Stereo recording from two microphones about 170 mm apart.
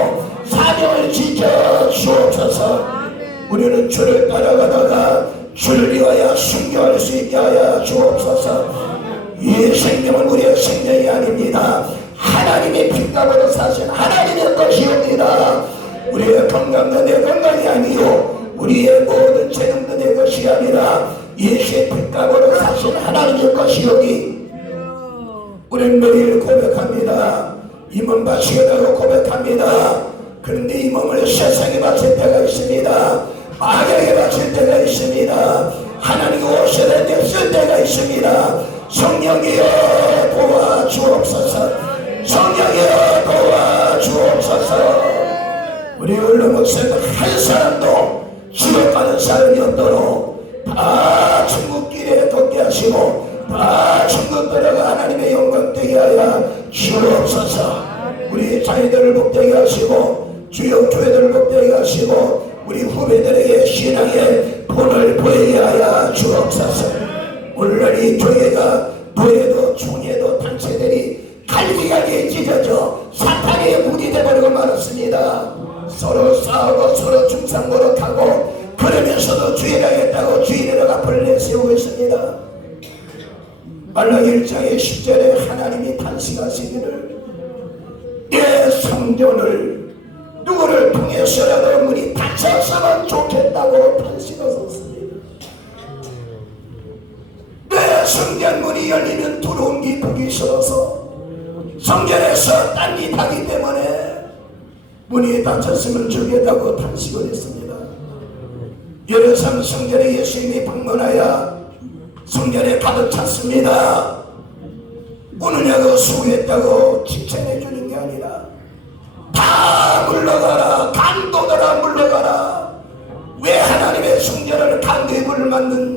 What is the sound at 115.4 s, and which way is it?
A man's voice, 35° right (ahead or behind).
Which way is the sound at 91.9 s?
35° right (ahead or behind).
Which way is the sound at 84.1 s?
35° right (ahead or behind).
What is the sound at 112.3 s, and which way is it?
A man's voice, 35° right (ahead or behind).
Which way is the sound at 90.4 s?
35° right (ahead or behind).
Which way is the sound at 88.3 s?
35° right (ahead or behind).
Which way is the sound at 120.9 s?
35° right (ahead or behind).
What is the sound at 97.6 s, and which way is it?
Speech, 35° right (ahead or behind).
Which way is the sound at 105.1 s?
35° right (ahead or behind).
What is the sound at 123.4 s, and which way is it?
A man's voice, 35° right (ahead or behind).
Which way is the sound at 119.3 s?
35° right (ahead or behind).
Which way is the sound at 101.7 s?
35° right (ahead or behind).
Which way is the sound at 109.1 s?
35° right (ahead or behind).